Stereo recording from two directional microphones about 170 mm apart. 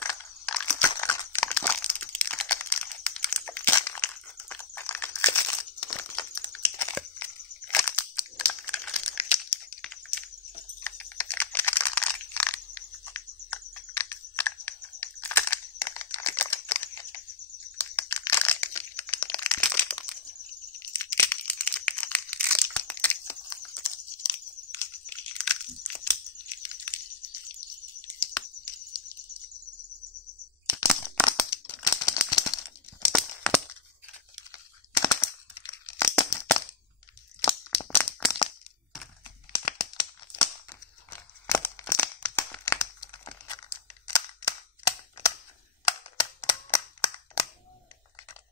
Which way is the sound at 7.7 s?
15° left (ahead or behind).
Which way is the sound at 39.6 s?
30° left (ahead or behind).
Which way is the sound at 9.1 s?
35° left (ahead or behind).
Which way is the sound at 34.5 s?
20° left (ahead or behind).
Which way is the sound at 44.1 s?
20° left (ahead or behind).